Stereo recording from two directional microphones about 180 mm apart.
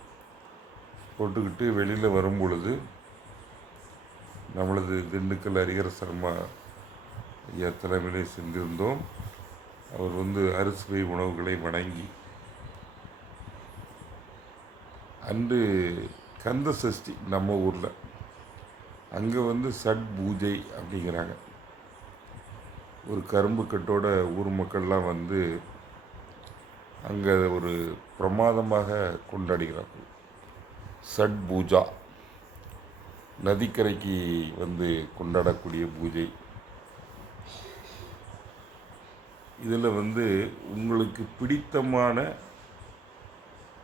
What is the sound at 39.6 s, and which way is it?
Speech, 10° right (ahead or behind).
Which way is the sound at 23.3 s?
15° right (ahead or behind).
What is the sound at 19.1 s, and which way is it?
Speech, 15° right (ahead or behind).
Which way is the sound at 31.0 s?
5° right (ahead or behind).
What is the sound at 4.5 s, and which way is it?
Speech, 20° right (ahead or behind).